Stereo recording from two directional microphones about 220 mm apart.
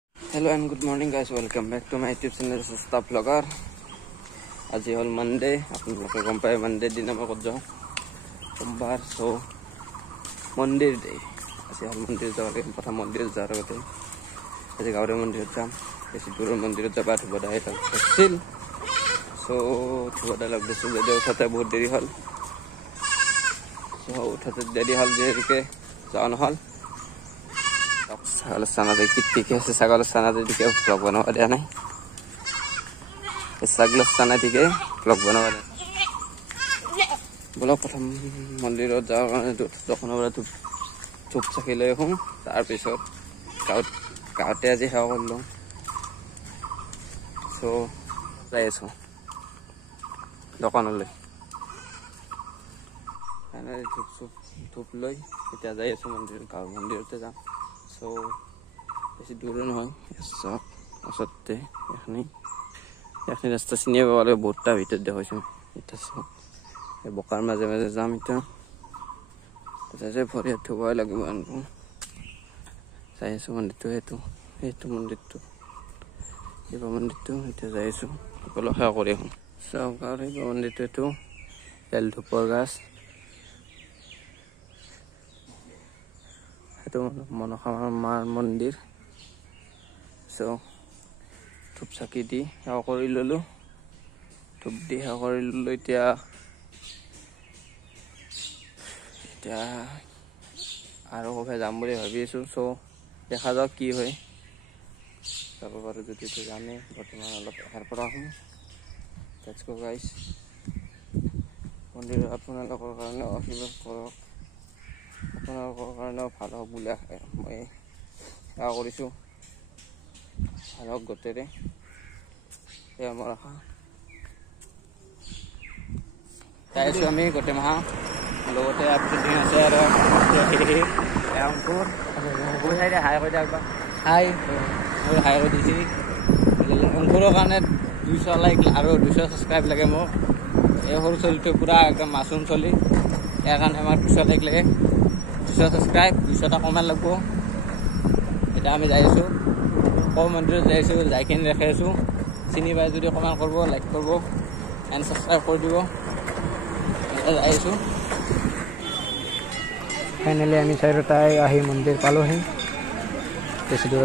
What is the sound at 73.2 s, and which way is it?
Speech, centre (ahead or behind).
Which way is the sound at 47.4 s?
10° left (ahead or behind).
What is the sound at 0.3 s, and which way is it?
Speech, 15° left (ahead or behind).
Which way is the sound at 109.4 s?
10° left (ahead or behind).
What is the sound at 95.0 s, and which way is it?
Speech, centre (ahead or behind).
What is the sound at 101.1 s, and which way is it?
Speech, centre (ahead or behind).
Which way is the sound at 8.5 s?
15° left (ahead or behind).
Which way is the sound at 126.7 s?
20° left (ahead or behind).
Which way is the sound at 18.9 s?
30° left (ahead or behind).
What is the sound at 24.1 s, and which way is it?
Speech, 15° left (ahead or behind).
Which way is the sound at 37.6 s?
25° left (ahead or behind).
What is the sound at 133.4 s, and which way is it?
Speech, 20° left (ahead or behind).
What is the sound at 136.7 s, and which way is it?
Vehicle, 30° left (ahead or behind).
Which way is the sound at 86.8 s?
10° right (ahead or behind).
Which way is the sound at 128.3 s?
25° right (ahead or behind).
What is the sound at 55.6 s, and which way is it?
Speech, 20° left (ahead or behind).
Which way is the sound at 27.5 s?
5° left (ahead or behind).